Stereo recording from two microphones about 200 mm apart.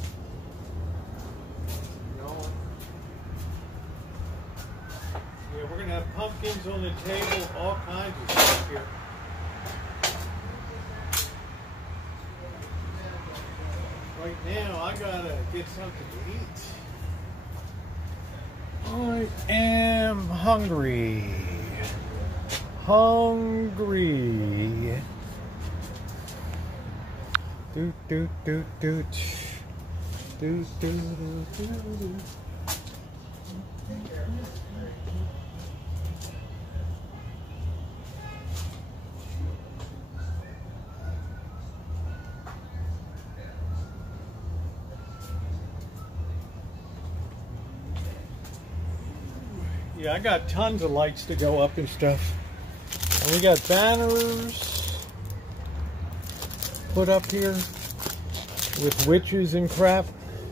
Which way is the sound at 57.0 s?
15° right (ahead or behind).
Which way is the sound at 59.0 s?
20° right (ahead or behind).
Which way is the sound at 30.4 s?
55° right (ahead or behind).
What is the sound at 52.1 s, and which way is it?
Speech, 45° right (ahead or behind).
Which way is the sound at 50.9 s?
20° right (ahead or behind).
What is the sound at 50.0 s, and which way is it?
Speech, centre (ahead or behind).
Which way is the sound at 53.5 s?
20° right (ahead or behind).